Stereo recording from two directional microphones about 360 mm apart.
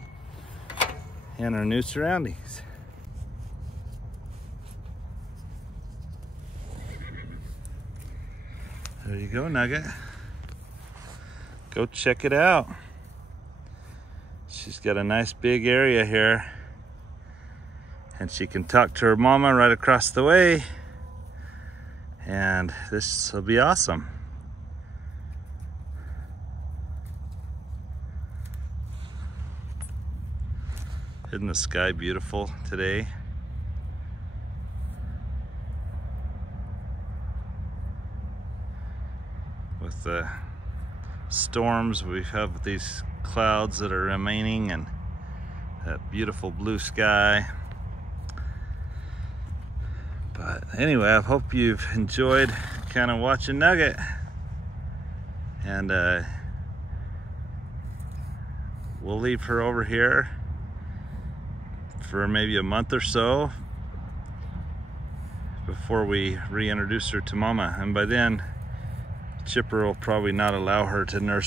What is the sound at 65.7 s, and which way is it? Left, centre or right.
Speech, centre.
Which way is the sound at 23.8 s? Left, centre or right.
Centre.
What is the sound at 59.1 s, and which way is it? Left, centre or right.
Speech, centre.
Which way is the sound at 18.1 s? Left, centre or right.
Centre.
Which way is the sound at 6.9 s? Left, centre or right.
Right.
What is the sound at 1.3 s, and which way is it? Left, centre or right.
Speech, centre.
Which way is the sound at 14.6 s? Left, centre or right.
Centre.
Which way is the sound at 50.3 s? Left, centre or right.
Centre.